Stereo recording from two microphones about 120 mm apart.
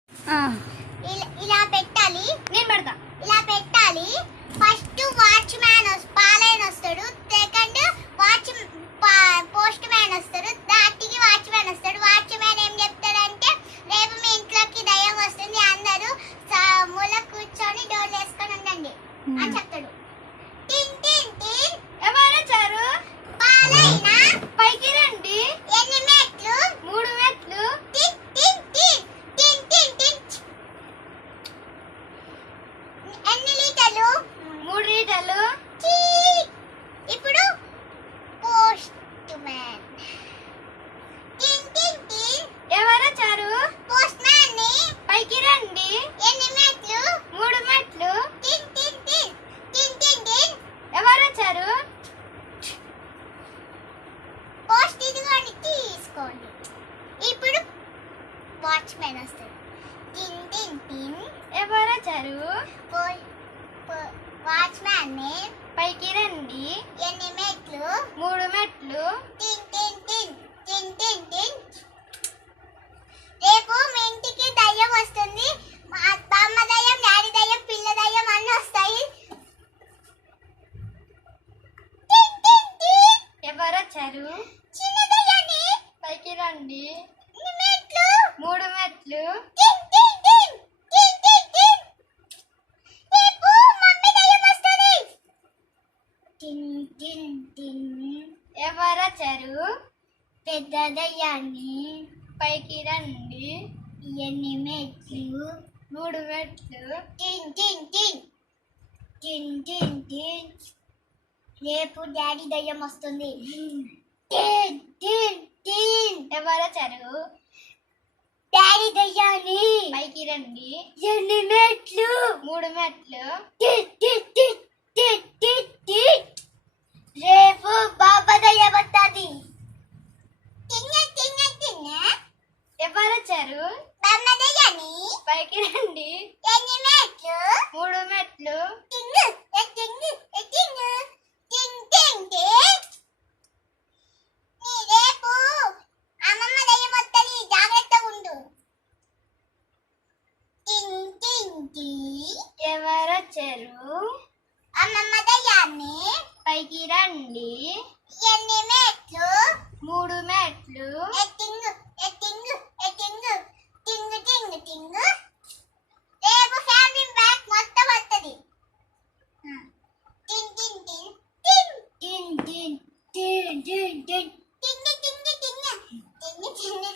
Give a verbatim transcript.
ఇలా పెట్టాలి. నేను పెడతా. ఇలా పెట్టాలి. ఫస్ట్ వాచ్ మ్యాన్ పాలైన వస్తాడు, సెకండ్ వాచ్ పోస్ట్ మ్యాన్ వస్తాడు, దాటికి వాచ్ మ్యాన్ వస్తాడు. వాచ్ మ్యాన్ ఏం చెప్తాడంటే రేపు మీ ఇంట్లోకి దయ్యం వస్తుంది, అందరూ మూల కూర్చొని డోర్ వేసుకొని ఉండండి అని చెప్తాడు. టిన్ టిన్ టిన్ ఎవరు వచ్చారు? పాలైన పైకి రండి. ఎన్ని మెట్లు? మూడు మెట్లు. టిన్ టిన్ టిన్ టిన్ టిన్ టిన్ ఎన్ని లీటర్లు? మూడు లీటర్లు. ఇప్పుడు పోస్ట్ మ్యాన్. టిన్ టిన్ టిన్ ఎవరు వచ్చారు? పోస్ట్ మ్యాన్ ని పైకి రండి. ఎన్ని మెట్లు? మూడు మెట్లు. టిన్ టిన్ టిన్ టిన్ టిన్ టిన్ ఎవరు వచ్చారు? పోస్ట్ ఇదిగోండి తీసుకోండి. ఇప్పుడు వాచ్ మ్యాన్ వస్తాడు. టిన్ టిన్ టిన్ ఎవరు వచ్చారు? వాచ్ మ్యాన్ ని పైకి రండి. ఎన్ని మెట్లు? మూడు మెట్లు. టిన్ టిన్ టిన్ టిన్ టిన్ టిన్ రేపు మీ ఇంటికి దయ్యం వస్తుంది. బామ్మ దయ్యం, డాడీ దయ్యం, పిల్ల దయ్యం అన్నీ వస్తాయి. ఎవరు వచ్చారు? చిన్న దయ్యాన్ని పైకి రండి. మెట్లు? మూడు మెట్లు. ఎవరు వచ్చారు? పెద్ద దయ్యాన్ని పైకి రండి. ఎన్ని మెట్లు? మూడు మెట్లు. టిన్ టిన్ టిన్ టిన్ టిన్ టిన్ రేపు డాడీ దయ్యం వస్తుంది. టిన్ టిన్ టిన్ ఎవరు వచ్చారు? డాడీ దయ్యాన్ని పైకి రండి. ఎన్ని మెట్లు? మూడు మెట్లు. టిన్ టిన్ టిన్ టిన్ టిన్ టిన్ రేపు బాబా దయ్యం వస్తుంది. తిన్న తిన్న తిన్న ఎవరు వచ్చారు? బామ్మ దయ్యాన్ని పైకి రండి. ఎన్ని మెట్లు? మూడు మెట్లు. తింగు తింగు తింగు తింగ్ తింగ్ తింగ్ రేపు అమ్మమ్మ దయ్యం వస్తుంది, జాగ్రత్తగా ఉండు. తింగ్ తింగ్ తింగ్ ఎవరు వచ్చారు? అమ్మమ్మ దయ్యాన్ని పైకి రండి. ఎన్ని మెట్లు? మూడు మెట్లు. ఎట్టింగు ఎట్టింగు ఎట్టింగు టింగు టింగు టింగు రేపు ఫ్యామిలీ బ్యాక్ మొత్తం వస్తుంది. టిన్ టిన్ టిన్ టిన్ టిన్ టిన్ టిన్ టిన్ టిన్ టింగు టింగు టింగు టింగు టింగు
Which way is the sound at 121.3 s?
Centre (ahead or behind).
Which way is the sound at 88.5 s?
35° right (ahead or behind).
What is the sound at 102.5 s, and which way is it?
A child's voice, 40° right (ahead or behind).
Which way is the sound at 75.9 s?
5° left (ahead or behind).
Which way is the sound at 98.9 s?
40° right (ahead or behind).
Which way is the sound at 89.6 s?
Centre (ahead or behind).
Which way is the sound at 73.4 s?
5° right (ahead or behind).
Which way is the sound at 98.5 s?
40° right (ahead or behind).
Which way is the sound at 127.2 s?
5° left (ahead or behind).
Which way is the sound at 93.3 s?
Centre (ahead or behind).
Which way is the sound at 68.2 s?
45° right (ahead or behind).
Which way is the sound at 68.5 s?
50° right (ahead or behind).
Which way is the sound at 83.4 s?
40° right (ahead or behind).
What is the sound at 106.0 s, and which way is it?
A woman's voice, 40° right (ahead or behind).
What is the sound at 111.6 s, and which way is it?
Child singing, centre (ahead or behind).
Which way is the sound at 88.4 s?
30° right (ahead or behind).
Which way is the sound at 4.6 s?
Centre (ahead or behind).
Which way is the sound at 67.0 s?
5° right (ahead or behind).